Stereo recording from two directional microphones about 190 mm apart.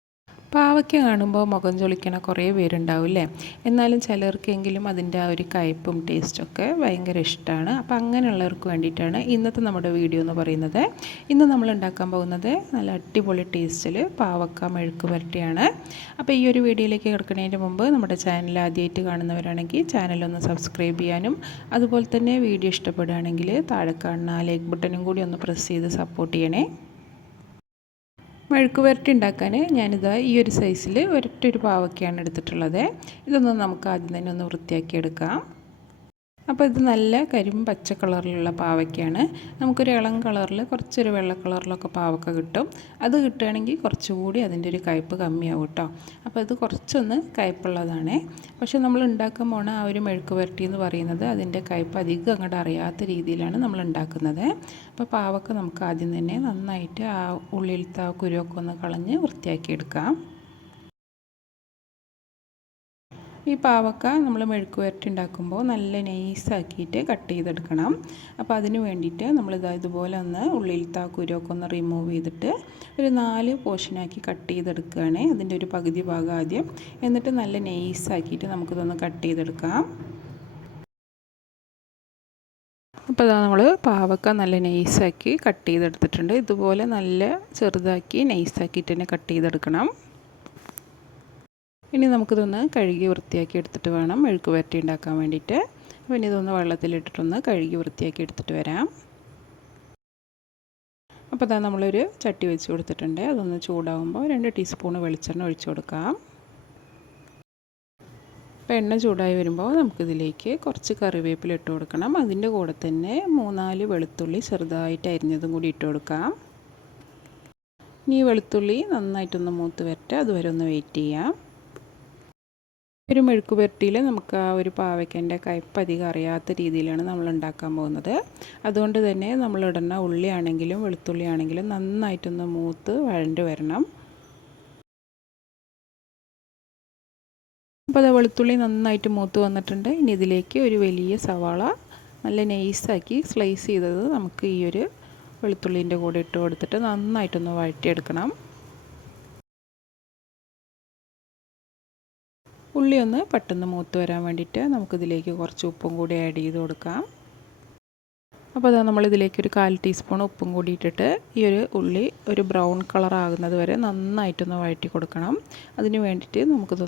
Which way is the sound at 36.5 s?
40° left (ahead or behind).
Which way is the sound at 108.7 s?
35° left (ahead or behind).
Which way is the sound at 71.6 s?
40° left (ahead or behind).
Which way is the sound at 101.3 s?
40° left (ahead or behind).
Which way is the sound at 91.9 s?
45° left (ahead or behind).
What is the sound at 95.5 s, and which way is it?
A woman's voice, 40° left (ahead or behind).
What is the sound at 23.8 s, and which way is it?
Speech, 45° left (ahead or behind).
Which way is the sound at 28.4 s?
45° left (ahead or behind).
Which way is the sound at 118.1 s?
35° left (ahead or behind).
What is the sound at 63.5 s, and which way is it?
A woman's voice, 40° left (ahead or behind).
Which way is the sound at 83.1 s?
45° left (ahead or behind).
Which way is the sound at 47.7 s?
40° left (ahead or behind).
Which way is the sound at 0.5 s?
45° left (ahead or behind).